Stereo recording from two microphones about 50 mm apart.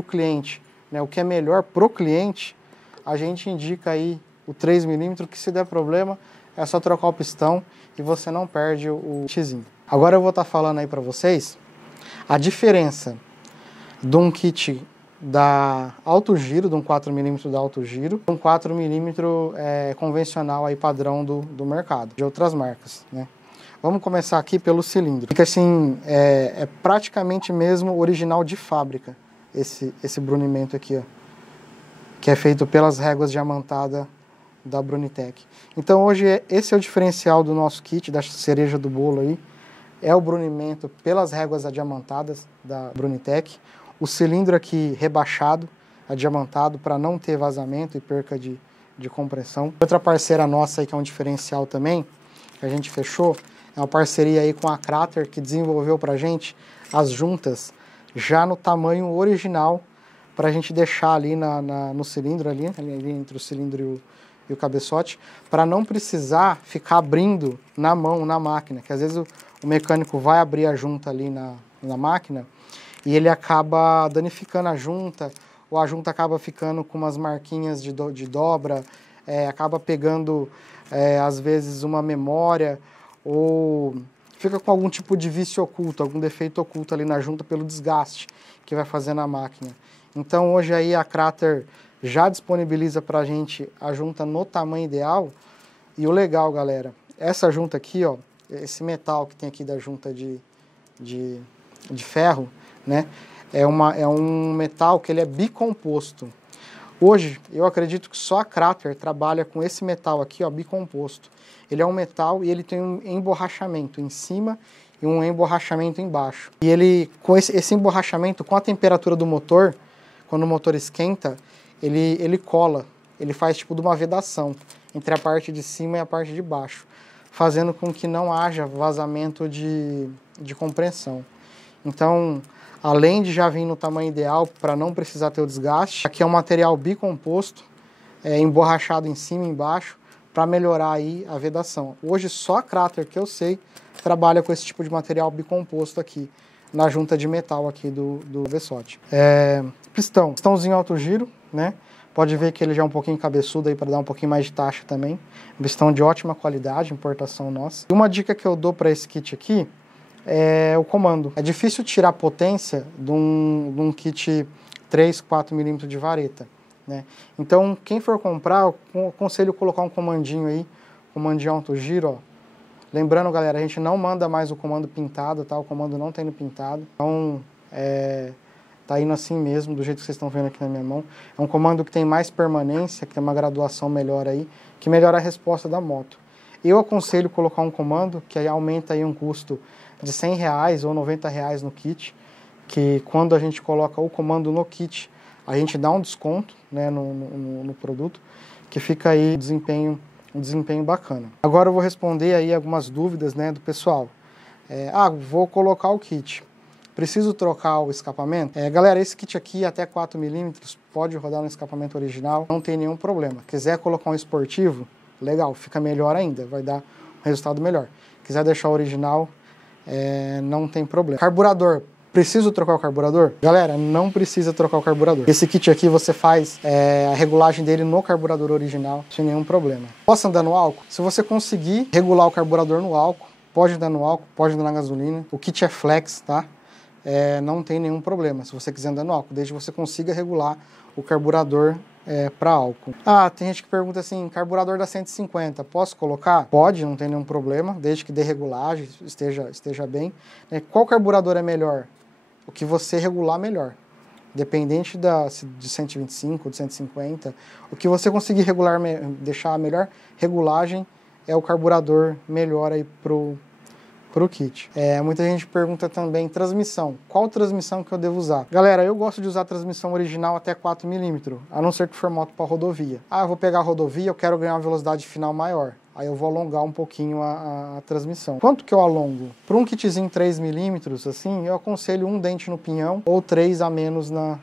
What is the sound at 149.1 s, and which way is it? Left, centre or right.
A man's voice, centre.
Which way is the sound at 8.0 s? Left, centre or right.
Centre.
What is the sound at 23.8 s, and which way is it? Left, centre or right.
Speech, centre.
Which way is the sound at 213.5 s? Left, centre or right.
Centre.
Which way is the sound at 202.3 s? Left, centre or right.
Centre.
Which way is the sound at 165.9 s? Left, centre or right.
Centre.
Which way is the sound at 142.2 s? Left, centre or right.
Centre.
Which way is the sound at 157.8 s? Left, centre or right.
Centre.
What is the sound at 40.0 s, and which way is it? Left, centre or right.
A man's voice, left.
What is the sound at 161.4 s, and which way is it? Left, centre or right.
Speech, centre.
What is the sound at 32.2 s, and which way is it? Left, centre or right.
Speech, centre.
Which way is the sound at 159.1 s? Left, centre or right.
Centre.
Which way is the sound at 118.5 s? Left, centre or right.
Centre.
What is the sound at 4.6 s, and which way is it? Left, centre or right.
Speech, centre.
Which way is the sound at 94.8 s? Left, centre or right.
Centre.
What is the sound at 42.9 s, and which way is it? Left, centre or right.
Speech, centre.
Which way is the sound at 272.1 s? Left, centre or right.
Centre.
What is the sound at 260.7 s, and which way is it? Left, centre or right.
Speech, centre.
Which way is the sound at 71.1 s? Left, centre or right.
Centre.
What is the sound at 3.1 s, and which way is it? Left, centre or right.
Speech, centre.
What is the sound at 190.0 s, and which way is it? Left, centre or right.
Speech, centre.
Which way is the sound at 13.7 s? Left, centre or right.
Centre.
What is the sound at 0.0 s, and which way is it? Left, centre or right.
Speech, centre.